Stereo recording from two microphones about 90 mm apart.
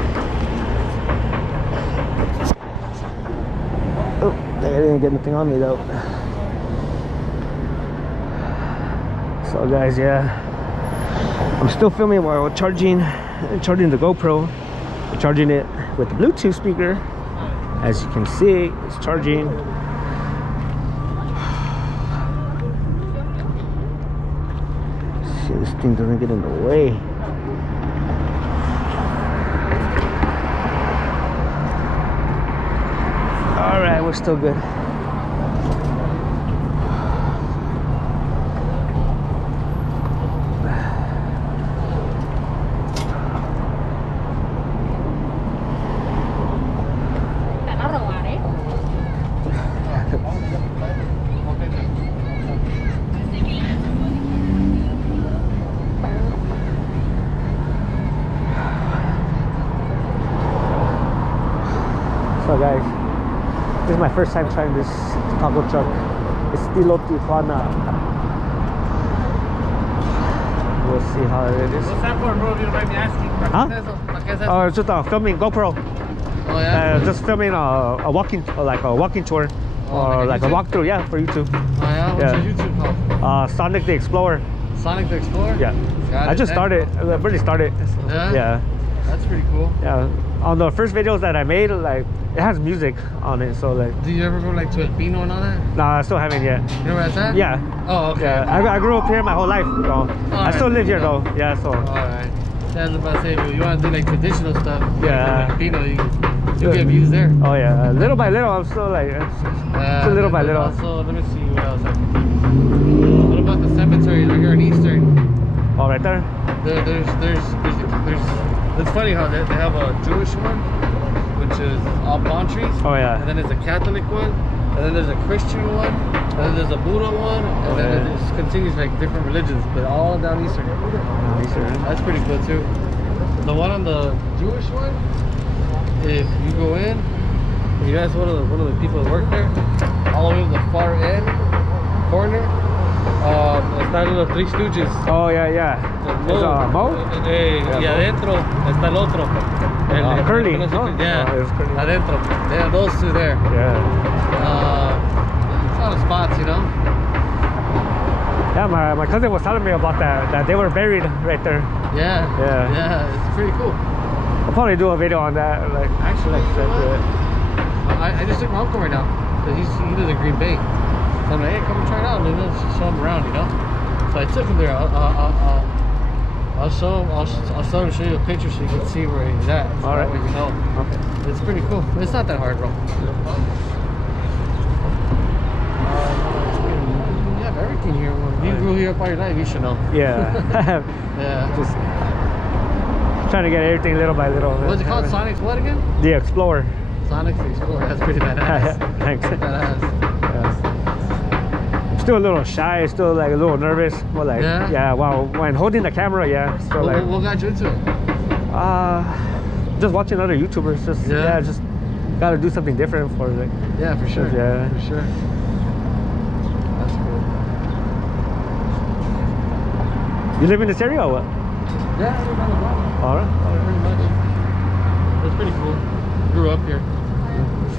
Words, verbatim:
Oh, I didn't get anything on me though. So guys, yeah, I'm still filming while charging, charging the GoPro, charging it with the Bluetooth speaker. As you can see, it's charging. See, this thing doesn't get in the way. All right, we're still good. So guys, this is my first time trying this taco truck, Estilo Tijuana. We'll see how it is. What's that for, bro? If you don't mind me asking. Huh? Oh, just uh, filming GoPro. Oh yeah. Uh, just filming a, a walking, uh, like a walking tour, oh, or like, like a walkthrough, yeah, for YouTube. Oh yeah. What's yeah. your YouTube called? Uh, Sonic the Explorer. Sonic the Explorer. Yeah. Got I it. just started. I already started. Yeah. Yeah. That's pretty cool. Yeah. On the first videos that I made, like, it has music on it, so like. Do you ever go like to El Pino and all that? Nah, I still haven't yet. You know where that's at? Yeah. Oh, okay. Yeah, I, I grew up here my whole life, so all I right. still live here though. Yeah, so. All right. That's about to say, if you want to do like traditional stuff. Yeah. Like El Pino, you you get views there. Oh yeah, little by little, I'm still like, it's, uh, it's little by little. Also, let me see what else I can do. What about the cemetery right here in Eastern? Oh, right there. there there's, there's, there's, there's. It's funny how they, they have a Jewish one, which is all palm trees. Oh yeah. And then there's a Catholic one, and then there's a Christian one, and then there's a Buddha one, and oh, then yeah. it just continues like different religions, but all down Eastern. Eastern. That's pretty cool too. The one on the Jewish one, if you go in, you ask one of the one of the people that work there, all the way to the far end corner. Um, está los Three Stooges. Oh, yeah, yeah. ¿Es uh, Mo? Eh, yeah, y adentro está el otro. El, uh, el Curly. El, no? Yeah, oh, Curly. Adentro. They have those two there. Yeah. Uh, it's a lot of spots, you know? Yeah, my, my cousin was telling me about that, that they were buried right there. Yeah. Yeah. Yeah, it's pretty cool. I'll probably do a video on that. Like, Actually, like, you know I, I just took my uncle right now. Because he lives in Green Bay. So I'm like, hey, come and try it out. Let's show him around, you know. So I took him there. I'll, I'll, I'll, I'll show him. I'll, I'll start to show you a picture so you can see where he's at. So all right. That way you know. Okay. It's pretty cool. It's not that hard, bro. Uh, you have everything here. You grew here up all your life. You should know. Yeah. Yeah. Just trying to get everything little by little. What's it called? Sonic's what again? The Explorer. Sonic's the Explorer. That's pretty badass. Thanks. Badass. Yeah. Still a little shy, still like a little nervous, but like yeah, yeah wow, when holding the camera, yeah, still what, like what got you into it? Uh just watching other YouTubers, just yeah, yeah just gotta do something different for like yeah for sure yeah for sure. That's cool. You live in this area or what? Yeah, I live on the block. All right, oh, pretty much. It's pretty cool. Grew up here.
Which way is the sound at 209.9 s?
20° right (ahead or behind).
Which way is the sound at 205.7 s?
25° right (ahead or behind).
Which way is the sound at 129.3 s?
5° right (ahead or behind).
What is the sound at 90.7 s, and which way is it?
Speech, 25° right (ahead or behind).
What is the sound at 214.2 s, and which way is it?
Speech, 20° right (ahead or behind).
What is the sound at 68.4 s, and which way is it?
Vehicle, centre (ahead or behind).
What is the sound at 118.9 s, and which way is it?
Speech, 10° right (ahead or behind).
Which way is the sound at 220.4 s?
25° right (ahead or behind).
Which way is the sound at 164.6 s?
20° right (ahead or behind).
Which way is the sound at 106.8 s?
25° right (ahead or behind).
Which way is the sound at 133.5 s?
5° right (ahead or behind).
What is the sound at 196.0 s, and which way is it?
Speech, 20° right (ahead or behind).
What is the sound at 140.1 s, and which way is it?
Speech, 5° right (ahead or behind).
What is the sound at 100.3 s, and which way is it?
Speech, centre (ahead or behind).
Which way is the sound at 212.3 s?
30° right (ahead or behind).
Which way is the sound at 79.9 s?
5° right (ahead or behind).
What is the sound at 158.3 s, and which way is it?
Speech, 20° right (ahead or behind).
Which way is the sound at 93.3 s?
15° right (ahead or behind).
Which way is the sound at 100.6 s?
25° right (ahead or behind).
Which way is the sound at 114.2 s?
20° right (ahead or behind).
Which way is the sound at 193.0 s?
15° right (ahead or behind).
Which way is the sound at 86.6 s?
20° right (ahead or behind).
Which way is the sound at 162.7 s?
Centre (ahead or behind).